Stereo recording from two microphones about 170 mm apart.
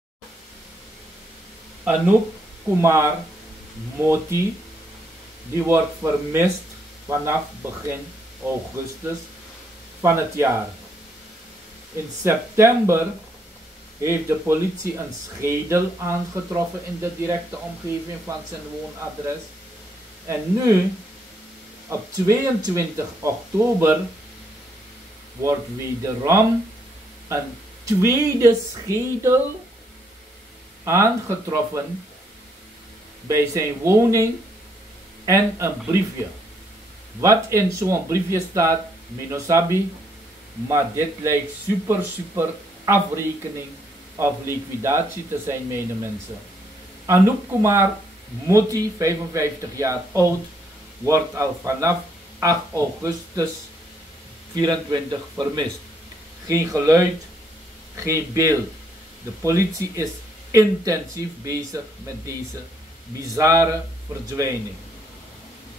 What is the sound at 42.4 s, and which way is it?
Speech, 15° right (ahead or behind).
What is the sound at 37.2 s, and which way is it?
Speech, 15° right (ahead or behind).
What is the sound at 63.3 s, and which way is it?
Speech, 20° right (ahead or behind).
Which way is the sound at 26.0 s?
15° right (ahead or behind).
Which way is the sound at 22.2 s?
15° right (ahead or behind).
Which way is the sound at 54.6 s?
25° right (ahead or behind).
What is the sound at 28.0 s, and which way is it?
Speech, 15° right (ahead or behind).